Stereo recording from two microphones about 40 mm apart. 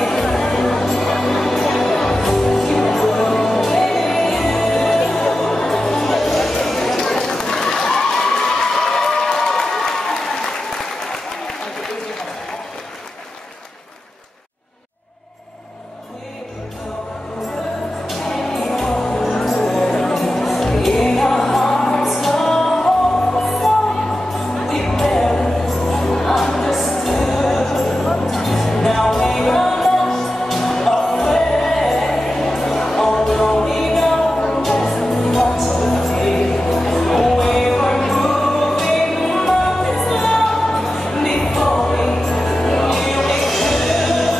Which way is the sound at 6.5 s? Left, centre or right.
Centre.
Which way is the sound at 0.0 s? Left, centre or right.
Centre.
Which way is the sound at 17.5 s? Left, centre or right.
Centre.